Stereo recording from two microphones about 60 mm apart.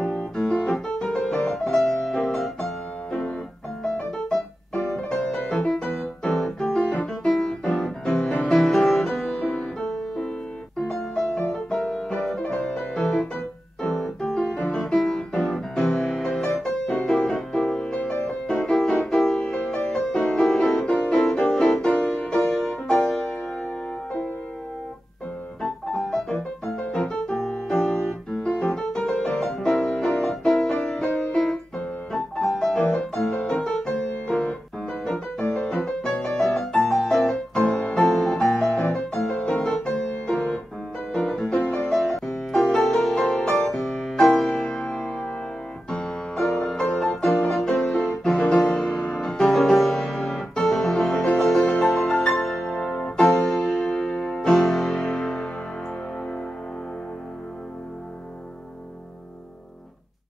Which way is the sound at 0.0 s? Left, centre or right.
Centre.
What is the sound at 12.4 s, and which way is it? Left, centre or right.
Music, centre.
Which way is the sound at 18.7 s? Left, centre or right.
Centre.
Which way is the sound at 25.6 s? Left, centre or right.
Centre.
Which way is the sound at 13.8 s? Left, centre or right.
Centre.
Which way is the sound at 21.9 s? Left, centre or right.
Centre.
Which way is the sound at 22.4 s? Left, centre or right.
Centre.